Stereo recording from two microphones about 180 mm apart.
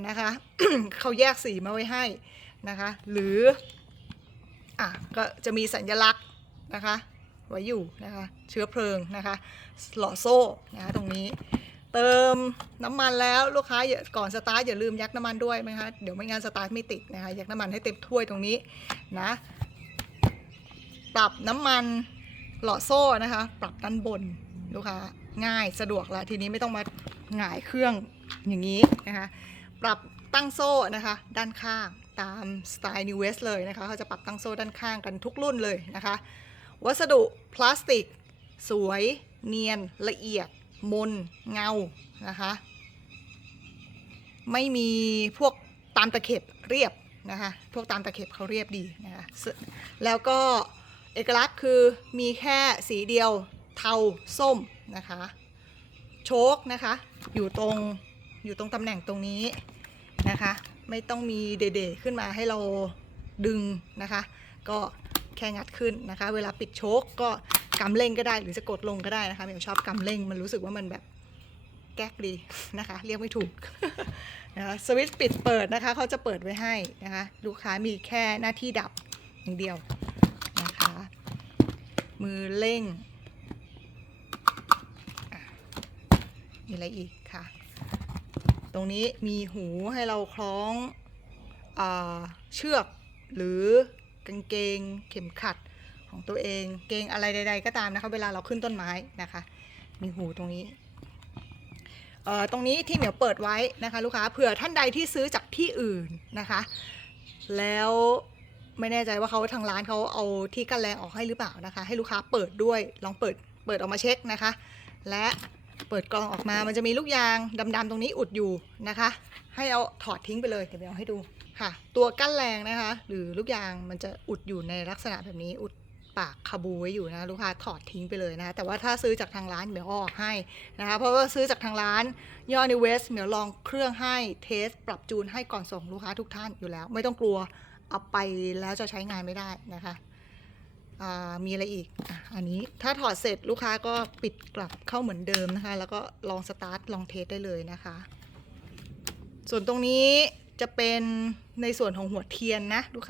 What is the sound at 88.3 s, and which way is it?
Speech, 5° left (ahead or behind).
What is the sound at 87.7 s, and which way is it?
Clip-clop, 10° left (ahead or behind).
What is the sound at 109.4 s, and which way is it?
A woman's voice, 5° left (ahead or behind).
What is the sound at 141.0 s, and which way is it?
Speech, centre (ahead or behind).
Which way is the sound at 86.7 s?
Centre (ahead or behind).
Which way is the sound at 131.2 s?
5° left (ahead or behind).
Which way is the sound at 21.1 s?
Centre (ahead or behind).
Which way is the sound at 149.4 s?
5° left (ahead or behind).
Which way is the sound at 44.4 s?
Centre (ahead or behind).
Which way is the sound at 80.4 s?
15° left (ahead or behind).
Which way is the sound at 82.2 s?
Centre (ahead or behind).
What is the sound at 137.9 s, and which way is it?
A woman's voice, 15° left (ahead or behind).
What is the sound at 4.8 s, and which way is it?
Speech, 5° left (ahead or behind).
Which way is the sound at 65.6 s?
Centre (ahead or behind).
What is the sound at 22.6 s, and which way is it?
Speech, centre (ahead or behind).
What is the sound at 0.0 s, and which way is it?
Speech, centre (ahead or behind).